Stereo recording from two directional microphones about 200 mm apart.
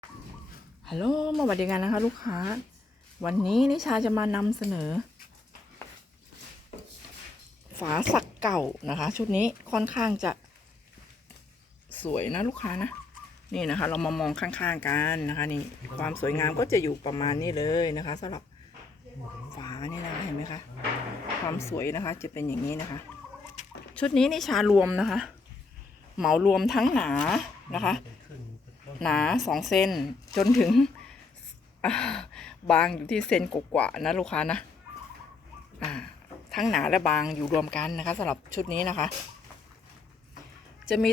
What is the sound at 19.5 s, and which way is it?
Speech, 20° left (ahead or behind).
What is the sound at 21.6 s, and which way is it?
Speech, 15° left (ahead or behind).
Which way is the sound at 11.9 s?
10° left (ahead or behind).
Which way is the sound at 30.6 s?
Centre (ahead or behind).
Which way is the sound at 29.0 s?
5° left (ahead or behind).